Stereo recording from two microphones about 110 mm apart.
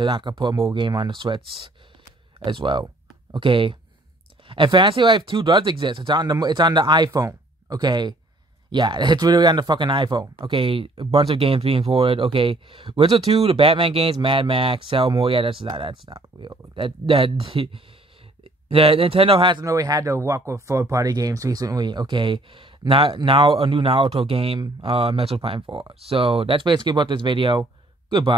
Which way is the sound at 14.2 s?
50° right (ahead or behind).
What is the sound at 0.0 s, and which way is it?
Speech, 45° right (ahead or behind).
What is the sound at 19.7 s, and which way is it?
Speech, 30° right (ahead or behind).